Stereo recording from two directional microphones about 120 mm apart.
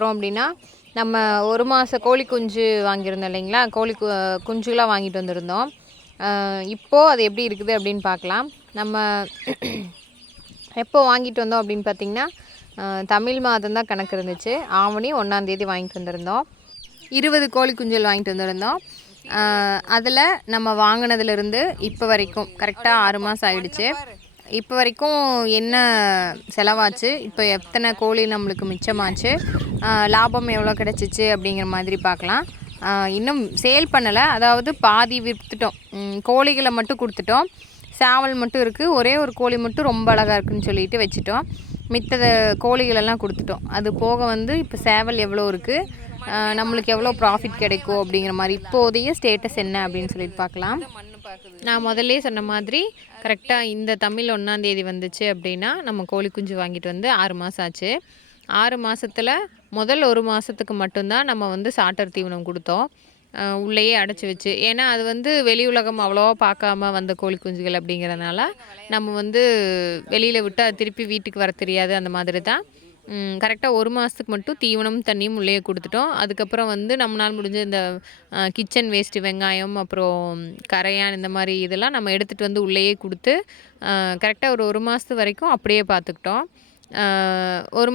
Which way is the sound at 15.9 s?
15° right (ahead or behind).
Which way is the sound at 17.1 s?
20° left (ahead or behind).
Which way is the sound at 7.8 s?
25° right (ahead or behind).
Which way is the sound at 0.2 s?
5° right (ahead or behind).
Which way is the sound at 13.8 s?
15° right (ahead or behind).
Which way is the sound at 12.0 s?
30° right (ahead or behind).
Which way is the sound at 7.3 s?
35° right (ahead or behind).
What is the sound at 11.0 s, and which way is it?
Speech, 30° right (ahead or behind).